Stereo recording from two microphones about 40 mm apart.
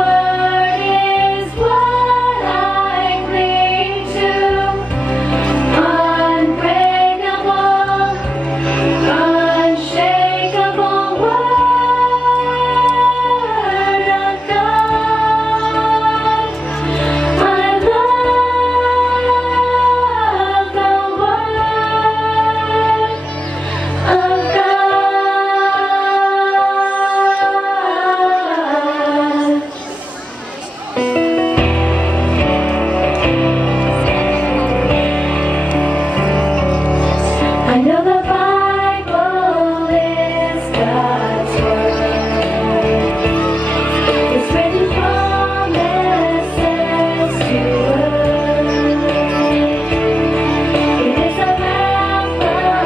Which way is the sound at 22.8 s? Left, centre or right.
Left.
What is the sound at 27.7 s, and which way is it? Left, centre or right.
Music, centre.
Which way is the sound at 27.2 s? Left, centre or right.
Left.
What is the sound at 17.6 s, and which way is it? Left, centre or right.
Music, centre.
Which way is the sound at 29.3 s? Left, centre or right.
Left.